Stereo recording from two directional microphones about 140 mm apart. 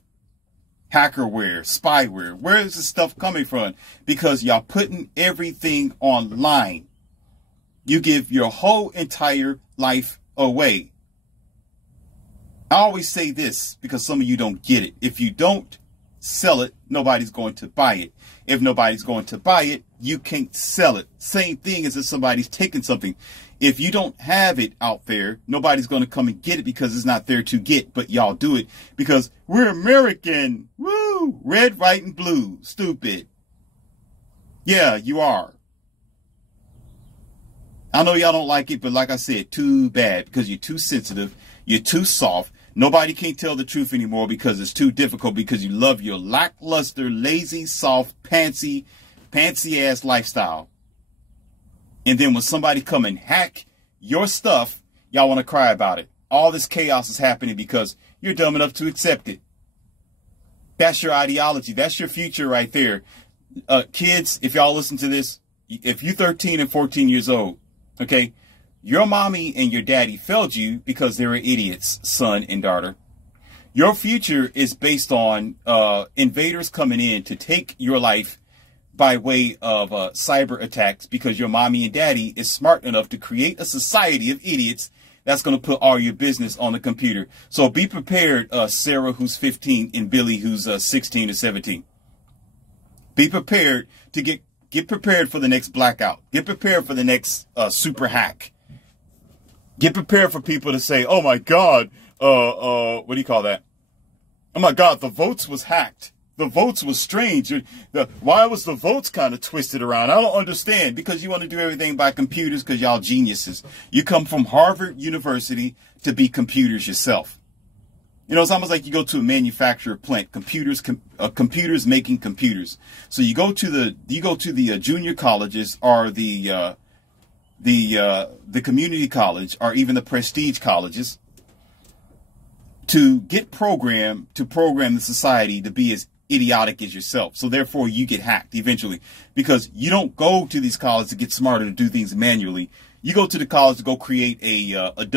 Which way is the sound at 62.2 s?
20° left (ahead or behind).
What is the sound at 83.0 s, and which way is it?
A man's voice, 20° left (ahead or behind).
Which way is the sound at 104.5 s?
20° left (ahead or behind).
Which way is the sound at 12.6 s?
25° left (ahead or behind).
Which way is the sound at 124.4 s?
20° left (ahead or behind).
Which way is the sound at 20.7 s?
20° left (ahead or behind).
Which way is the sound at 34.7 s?
25° left (ahead or behind).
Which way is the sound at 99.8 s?
20° left (ahead or behind).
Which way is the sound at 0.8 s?
25° left (ahead or behind).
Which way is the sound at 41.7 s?
20° left (ahead or behind).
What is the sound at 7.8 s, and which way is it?
A man's voice, 20° left (ahead or behind).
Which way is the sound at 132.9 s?
25° left (ahead or behind).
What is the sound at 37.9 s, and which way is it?
Speech, 20° left (ahead or behind).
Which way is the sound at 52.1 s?
20° left (ahead or behind).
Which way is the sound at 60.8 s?
25° left (ahead or behind).